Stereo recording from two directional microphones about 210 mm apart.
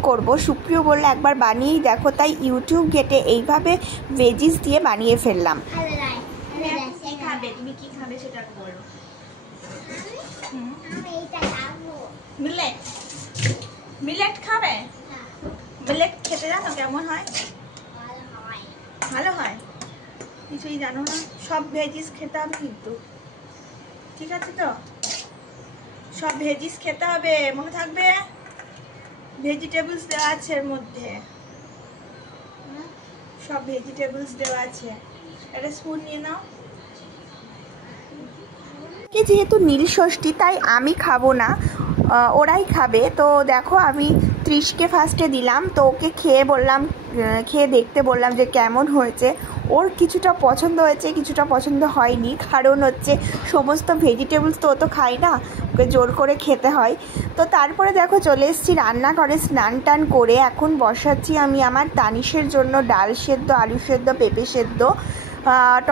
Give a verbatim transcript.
করব। সুপ্রিয় বললো একবার বানিয়েই দেখো, তাই ইউটিউব ঘেটে এইভাবে ভেজিস দিয়ে বানিয়ে ফেললাম। তুমি কি খাবে সেটা বলো। মিলেট মিলেট খাবে? মিলেট খেতে জানো কেমন হয়? ভালো হয়? কিছুই জানো না? সব ভেজিস খেতে হবে কিন্তু, ঠিক আছে তো? সব ভেজিস খেতে হবে, মনে থাকবে? ভেজিটেবলস দেওয়া আছে এর মধ্যে, সব ভেজিটেবলস দেওয়া আছে। একটা স্পুন নিয়ে নাও। যেহেতু নীল ষষ্ঠী তাই আমি খাবো না, ওরাই খাবে। তো দেখো আমি ত্রিশকে ফার্স্টে দিলাম, তো ওকে খেয়ে বললাম, খেয়ে দেখতে বললাম যে কেমন হয়েছে। ওর কিছুটা পছন্দ হয়েছে, কিছুটা পছন্দ হয়নি, কারণ হচ্ছে সমস্ত ভেজিটেবলস তো ও তো খায় না, ওকে জোর করে খেতে হয়। তো তারপরে দেখো চলে এসেছি রান্না করে, স্নান টান করে এখন বসাচ্ছি আমি আমার তানিশের জন্য ডাল সেদ্ধ, আলু সেদ্ধ, পেঁপে সেদ্ধ,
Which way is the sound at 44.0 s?
20° right (ahead or behind).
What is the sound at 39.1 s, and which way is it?
A woman's voice, 20° right (ahead or behind).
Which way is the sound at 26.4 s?
35° right (ahead or behind).